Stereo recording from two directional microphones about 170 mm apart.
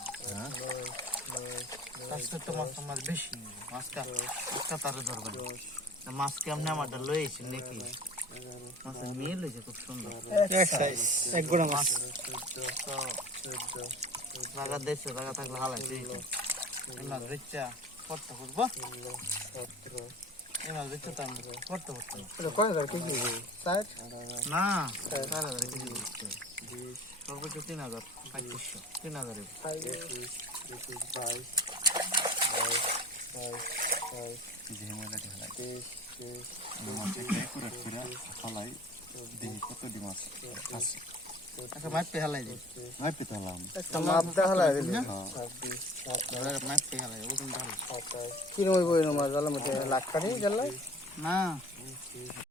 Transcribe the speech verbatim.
আজকে তো মাছ আমার বেশি মাছটা আজকে তারে ধরবেন মাছ কেমনে আমারটা লয়েছেন নাকি মাছের মেয়ে লয়েছে খুব সুন্দর এক গোড়া মাছ জায়গা দেখছে জায়গা থাকলে হালাইছে এই মাছ বেচা পড়তে করবো এই মাছ বেচা তো আমি পড়তে পড়তে কয় হাজার কেজি চার না চার হাজার কেজি সর্বোচ্চ তিন হাজার পঁয়ত্রিশশো তিন হাজারে মাপতে হালাই মাপতে হালাম মাপতে হালাই মাপতে হালাই কিরম হইব লাখ কাটি না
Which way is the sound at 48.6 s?
20° left (ahead or behind).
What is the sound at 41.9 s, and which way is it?
Speech, 10° left (ahead or behind).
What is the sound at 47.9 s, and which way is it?
Speech, 35° left (ahead or behind).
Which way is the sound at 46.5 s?
45° right (ahead or behind).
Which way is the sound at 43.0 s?
35° left (ahead or behind).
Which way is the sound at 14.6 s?
10° right (ahead or behind).